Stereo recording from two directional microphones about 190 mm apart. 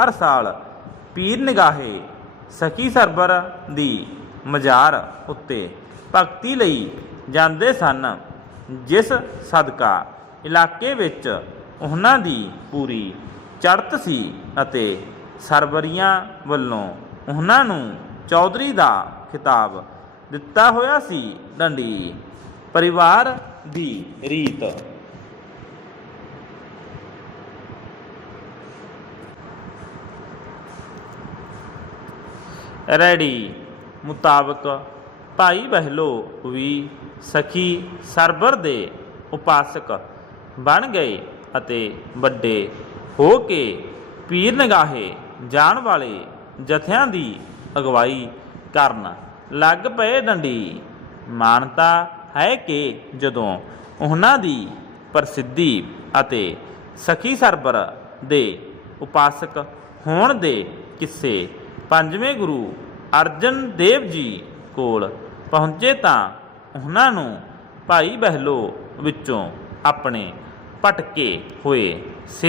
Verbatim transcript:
ਹਰ ਸਾਲ ਪੀਰ ਨਿਗਾਹੇ ਸਖੀ ਸਰਬਰ ਦੀ ਮਜ਼ਾਰ ਉੱਤੇ ਭਗਤੀ ਲਈ ਜਾਂਦੇ ਸਨ, ਜਿਸ ਸਦਕਾ ਇਲਾਕੇ ਵਿੱਚ ਉਹਨਾਂ ਦੀ ਪੂਰੀ ਚੜ੍ਹਤ ਸੀ ਅਤੇ ਸਰਵਰੀਆਂ ਵੱਲੋਂ ਉਹਨਾਂ ਨੂੰ ਚੌਧਰੀ ਦਾ ਖਿਤਾਬ ਦਿੱਤਾ ਹੋਇਆ ਸੀ। ਡੰਡੀ ਪਰਿਵਾਰ ਦੀ ਰੀਤ। ਰੈਡੀ ਮੁਤਾਬਕ ਭਾਈ ਬਹਿਲੋ ਵੀ ਸਖੀ ਸਰਬਰ ਦੇ ਉਪਾਸਕ ਬਣ ਗਏ ਅਤੇ ਵੱਡੇ ਹੋ ਕੇ ਪੀਰ ਨਿਗਾਹੇ ਜਾਣ ਵਾਲੇ ਜਥਿਆਂ ਦੀ ਅਗਵਾਈ ਕਰਨ ਲੱਗ ਪਏ। ਡੰਡੀ ਮਾਨਤਾ ਹੈ ਕਿ ਜਦੋਂ ਉਹਨਾਂ ਦੀ ਪ੍ਰਸਿੱਧੀ ਅਤੇ ਸਖੀ ਸਰਬਰ ਦੇ ਉਪਾਸਕ ਹੋਣ ਦੇ ਕਿੱਸੇ ਪੰਜਵੇਂ ਗੁਰੂ ਅਰਜਨ ਦੇਵ ਜੀ ਕੋਲ ਪਹੁੰਚੇ ਤਾਂ ਉਹਨਾਂ ਨੂੰ ਭਾਈ ਬਹਿਲੋ ਵਿੱਚੋਂ ਆਪਣੇ ਭਟਕੇ ਹੋਏ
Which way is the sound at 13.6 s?
20° left (ahead or behind).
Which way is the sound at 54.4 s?
30° left (ahead or behind).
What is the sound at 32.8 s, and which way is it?
A man's voice, 25° left (ahead or behind).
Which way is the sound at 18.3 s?
20° left (ahead or behind).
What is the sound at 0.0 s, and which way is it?
A man's voice, 20° left (ahead or behind).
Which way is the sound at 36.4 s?
25° left (ahead or behind).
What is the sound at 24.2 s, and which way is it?
A man's voice, 40° left (ahead or behind).